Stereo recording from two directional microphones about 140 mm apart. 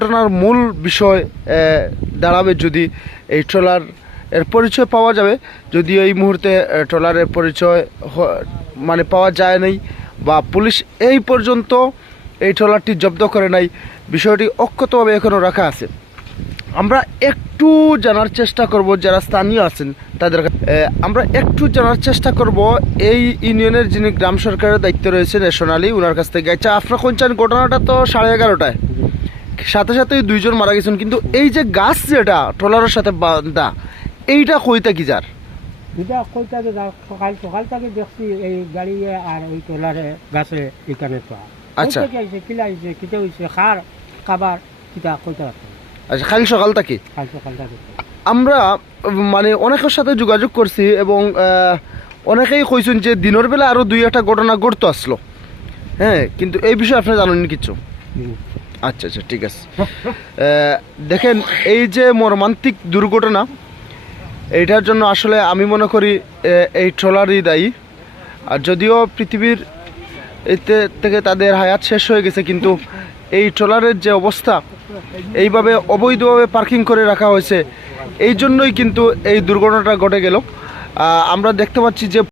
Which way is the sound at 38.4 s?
90° right.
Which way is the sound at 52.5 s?
5° left (ahead or behind).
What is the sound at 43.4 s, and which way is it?
Speech, 90° right.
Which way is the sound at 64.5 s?
5° left (ahead or behind).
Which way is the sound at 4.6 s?
Centre (ahead or behind).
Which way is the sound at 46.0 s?
10° left (ahead or behind).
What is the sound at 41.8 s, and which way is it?
Speech, 5° left (ahead or behind).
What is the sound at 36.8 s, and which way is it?
Speech, 65° right (ahead or behind).